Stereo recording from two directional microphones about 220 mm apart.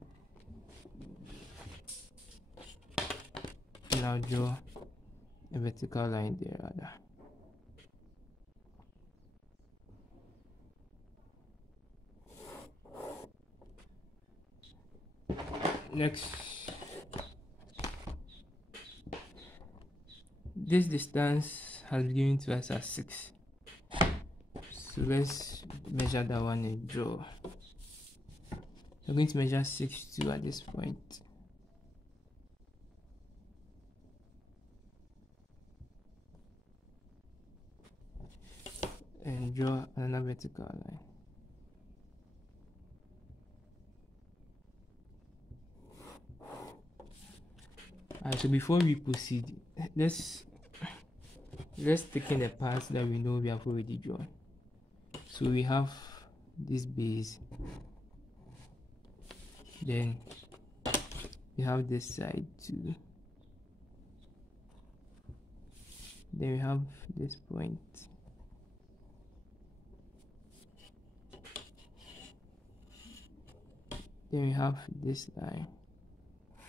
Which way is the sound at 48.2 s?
5° left (ahead or behind).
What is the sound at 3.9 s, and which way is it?
Speech, 15° left (ahead or behind).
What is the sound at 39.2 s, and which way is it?
Speech, 10° left (ahead or behind).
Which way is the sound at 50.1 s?
Centre (ahead or behind).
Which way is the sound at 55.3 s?
20° left (ahead or behind).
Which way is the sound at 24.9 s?
10° left (ahead or behind).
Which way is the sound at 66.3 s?
10° left (ahead or behind).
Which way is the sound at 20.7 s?
10° left (ahead or behind).